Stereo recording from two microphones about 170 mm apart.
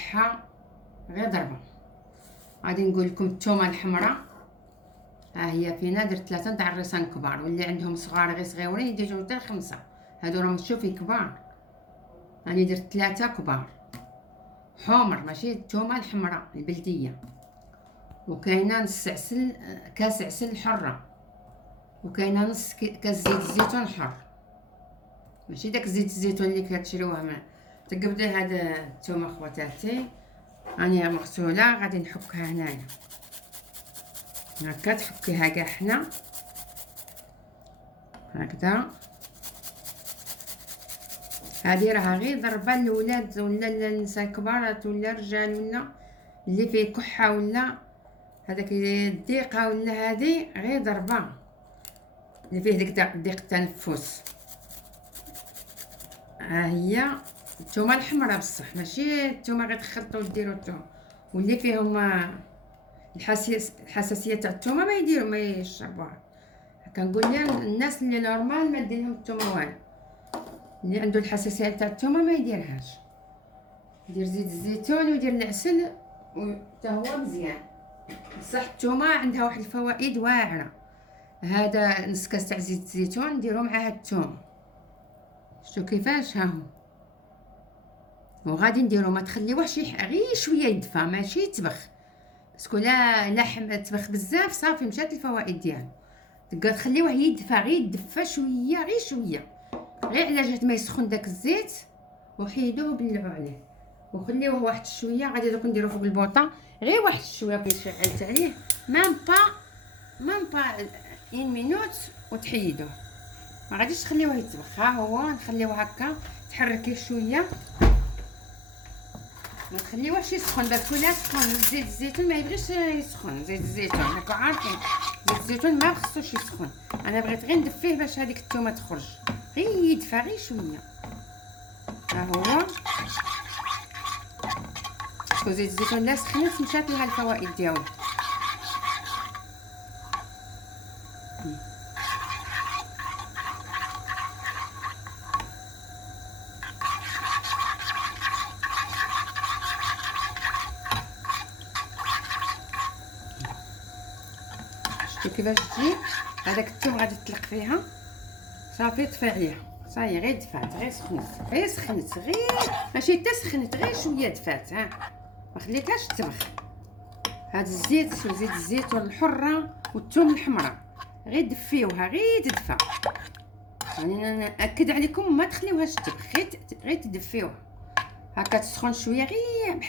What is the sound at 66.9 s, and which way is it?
A woman's voice, 70° left (ahead or behind).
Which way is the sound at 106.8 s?
30° left (ahead or behind).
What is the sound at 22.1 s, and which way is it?
Speech, 70° left (ahead or behind).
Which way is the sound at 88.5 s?
65° left (ahead or behind).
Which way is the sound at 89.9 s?
70° left (ahead or behind).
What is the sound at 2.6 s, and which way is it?
A woman's voice, 70° left (ahead or behind).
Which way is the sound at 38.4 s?
70° left (ahead or behind).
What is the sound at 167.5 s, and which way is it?
Speech, 55° left (ahead or behind).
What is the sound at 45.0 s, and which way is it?
A woman's voice, 65° left (ahead or behind).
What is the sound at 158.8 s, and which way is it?
Speech, 60° left (ahead or behind).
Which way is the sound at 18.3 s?
65° left (ahead or behind).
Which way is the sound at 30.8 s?
75° left (ahead or behind).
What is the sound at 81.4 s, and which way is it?
A woman's voice, 70° left (ahead or behind).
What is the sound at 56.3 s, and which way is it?
A woman's voice, 80° left.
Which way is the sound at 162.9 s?
55° left (ahead or behind).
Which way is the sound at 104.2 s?
75° left (ahead or behind).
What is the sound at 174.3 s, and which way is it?
Speech, 50° left (ahead or behind).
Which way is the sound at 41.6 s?
75° left (ahead or behind).